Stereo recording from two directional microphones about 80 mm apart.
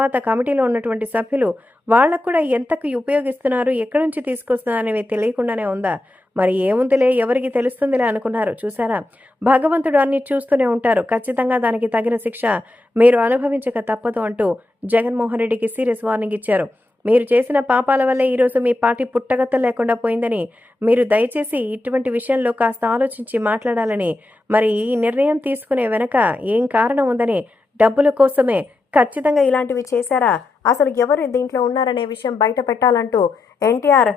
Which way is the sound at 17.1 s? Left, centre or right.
Right.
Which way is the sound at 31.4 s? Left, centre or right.
Left.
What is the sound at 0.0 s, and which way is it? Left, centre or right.
Speech, right.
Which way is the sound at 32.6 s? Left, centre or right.
Left.